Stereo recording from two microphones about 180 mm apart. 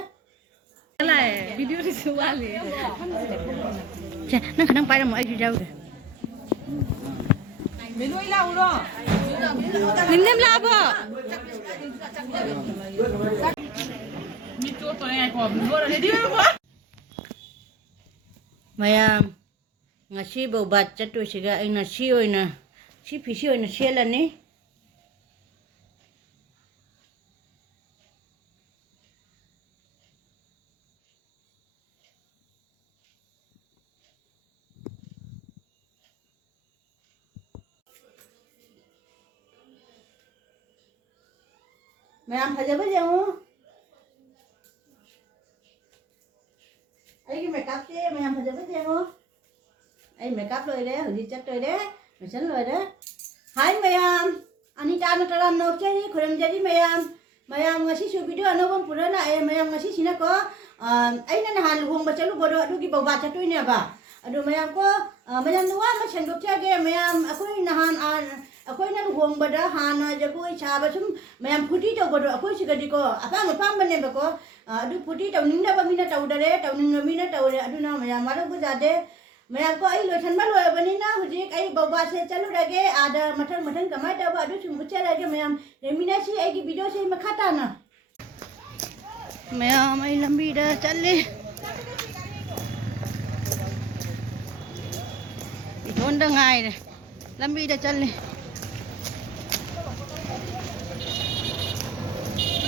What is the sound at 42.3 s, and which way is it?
Speech, 20° right (ahead or behind).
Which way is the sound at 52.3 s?
25° right (ahead or behind).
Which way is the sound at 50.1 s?
25° right (ahead or behind).